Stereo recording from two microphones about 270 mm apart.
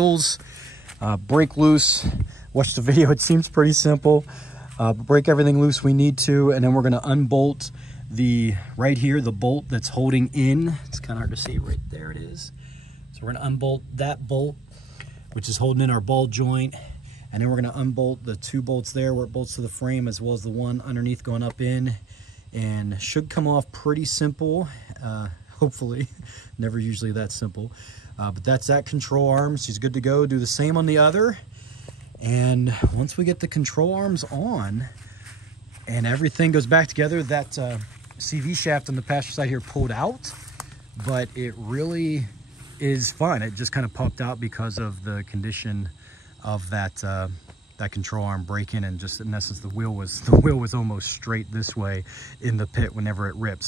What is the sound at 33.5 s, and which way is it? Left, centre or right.
Speech, centre.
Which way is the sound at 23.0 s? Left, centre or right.
Centre.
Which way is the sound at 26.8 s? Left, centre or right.
Centre.